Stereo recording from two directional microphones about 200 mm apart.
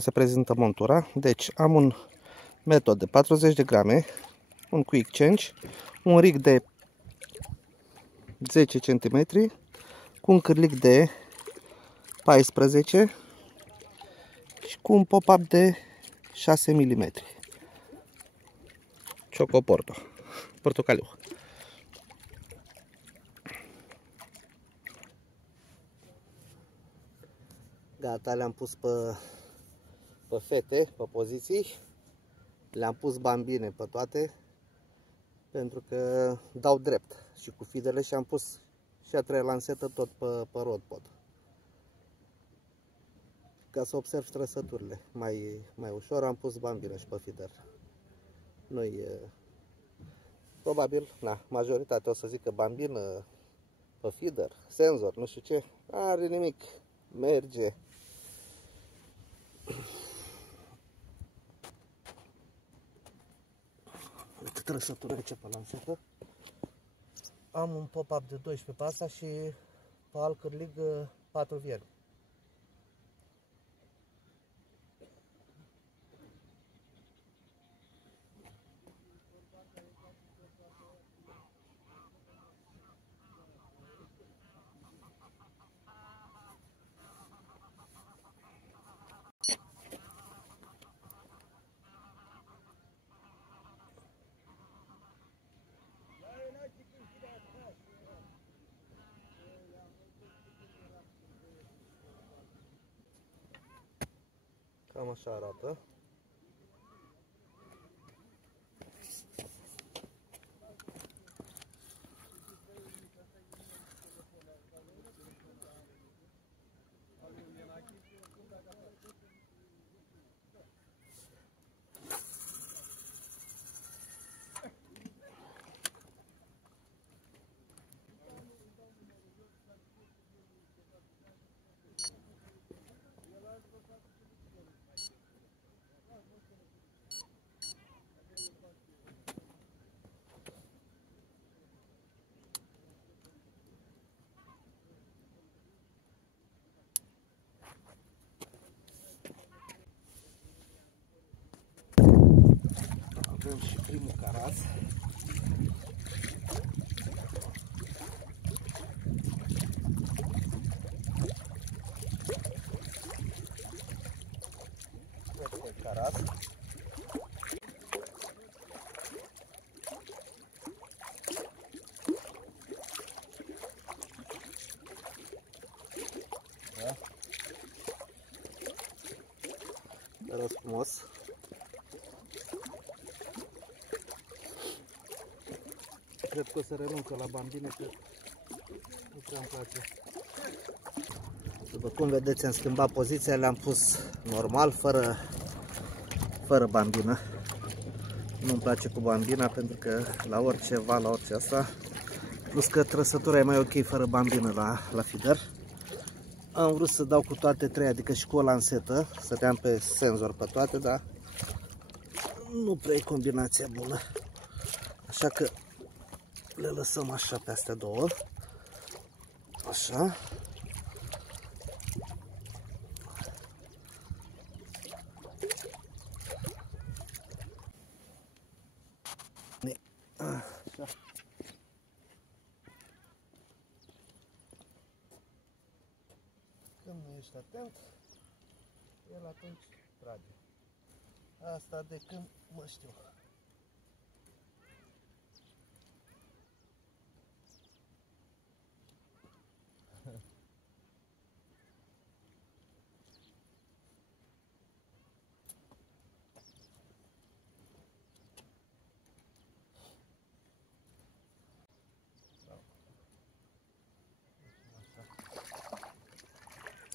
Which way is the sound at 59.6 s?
25° right (ahead or behind).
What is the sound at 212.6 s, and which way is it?
Speech, 25° right (ahead or behind).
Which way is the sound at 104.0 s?
50° right (ahead or behind).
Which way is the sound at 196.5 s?
15° right (ahead or behind).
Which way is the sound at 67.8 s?
15° right (ahead or behind).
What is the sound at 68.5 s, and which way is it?
Speech, 30° right (ahead or behind).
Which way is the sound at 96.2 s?
50° left (ahead or behind).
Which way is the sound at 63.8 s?
15° right (ahead or behind).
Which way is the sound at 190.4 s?
60° left (ahead or behind).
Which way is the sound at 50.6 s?
25° right (ahead or behind).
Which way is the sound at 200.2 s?
10° right (ahead or behind).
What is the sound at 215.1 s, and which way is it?
Speech, 15° right (ahead or behind).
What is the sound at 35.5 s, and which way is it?
Speech, 20° right (ahead or behind).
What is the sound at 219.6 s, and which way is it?
Speech, 15° right (ahead or behind).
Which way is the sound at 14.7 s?
Centre (ahead or behind).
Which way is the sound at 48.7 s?
20° right (ahead or behind).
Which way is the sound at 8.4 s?
5° left (ahead or behind).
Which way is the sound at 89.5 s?
35° right (ahead or behind).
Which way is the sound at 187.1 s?
40° right (ahead or behind).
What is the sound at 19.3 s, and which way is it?
Speech, centre (ahead or behind).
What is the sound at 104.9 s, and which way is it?
Speech, 45° right (ahead or behind).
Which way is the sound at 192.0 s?
20° right (ahead or behind).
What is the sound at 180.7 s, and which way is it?
Speech, 35° right (ahead or behind).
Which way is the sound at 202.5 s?
15° right (ahead or behind).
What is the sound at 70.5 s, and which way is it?
Speech, 30° right (ahead or behind).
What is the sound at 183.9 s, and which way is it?
Boat, 60° left (ahead or behind).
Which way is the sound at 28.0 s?
15° right (ahead or behind).